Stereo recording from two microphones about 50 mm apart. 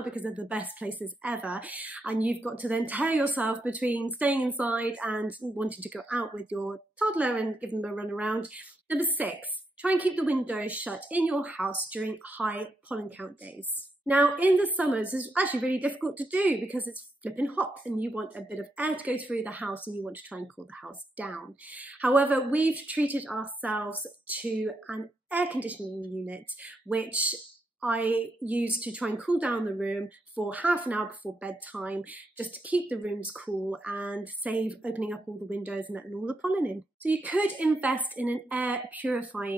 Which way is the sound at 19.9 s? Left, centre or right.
Right.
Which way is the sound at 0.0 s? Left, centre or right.
Right.